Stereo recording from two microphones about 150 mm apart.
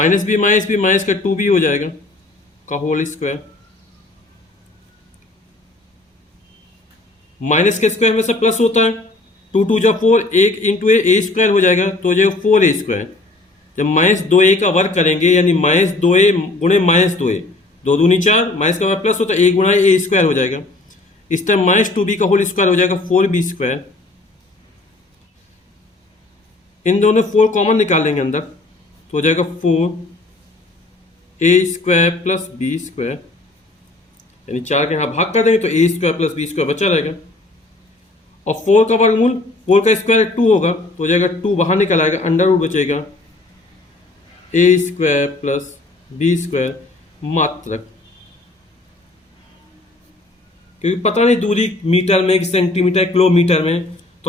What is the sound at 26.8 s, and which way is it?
A man's voice, 55° left (ahead or behind).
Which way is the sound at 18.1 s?
55° left (ahead or behind).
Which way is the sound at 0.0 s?
60° left (ahead or behind).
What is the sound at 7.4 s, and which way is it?
A man's voice, 55° left (ahead or behind).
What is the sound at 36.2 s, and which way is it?
Speech, 50° left (ahead or behind).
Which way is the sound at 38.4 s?
55° left (ahead or behind).